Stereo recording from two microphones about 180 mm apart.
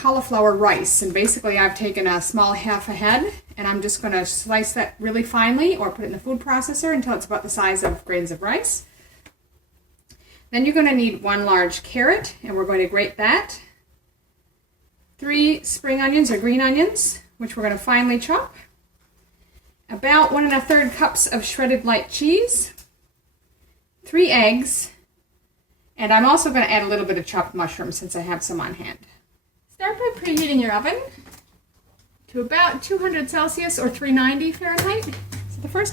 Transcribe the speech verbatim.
cauliflower rice. And basically I've taken a small half a head and I'm just going to slice that really finely or put it in the food processor until it's about the size of grains of rice. Then you're going to need one large carrot and we're going to grate that. Three spring onions or green onions, which we're going to finely chop. About one and a third cups of shredded light cheese. Three eggs. And I'm also going to add a little bit of chopped mushrooms since I have some on hand. Start by preheating your oven to about two hundred Celsius or three ninety Fahrenheit. So the first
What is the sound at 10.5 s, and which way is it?
A woman's voice, 50° right (ahead or behind).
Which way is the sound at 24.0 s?
50° right (ahead or behind).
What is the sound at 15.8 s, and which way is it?
A woman's voice, 50° right (ahead or behind).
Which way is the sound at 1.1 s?
45° right (ahead or behind).